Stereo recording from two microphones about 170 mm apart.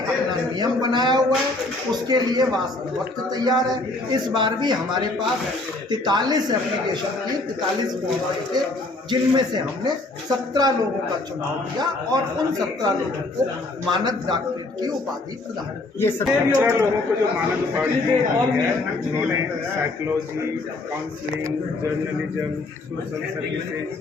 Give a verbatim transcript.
अपना नियम बनाया हुआ है, उसके लिए वक्त तैयार है। इस बार भी हमारे पास तैंतालीस एप्लीकेशन की तैंतालीस फॉर्म आए थे, जिनमें से हमने सत्रह लोगों का चुनाव किया और उन सत्रह लोगों को मानद डॉक्टरेट की उपाधि प्रदान की। ये सत्रह लोगों को जो मानद उपाधि है, उन्होंने psychology, counselling, journalism, social services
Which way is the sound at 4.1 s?
25° right (ahead or behind).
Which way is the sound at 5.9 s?
25° right (ahead or behind).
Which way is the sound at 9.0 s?
25° right (ahead or behind).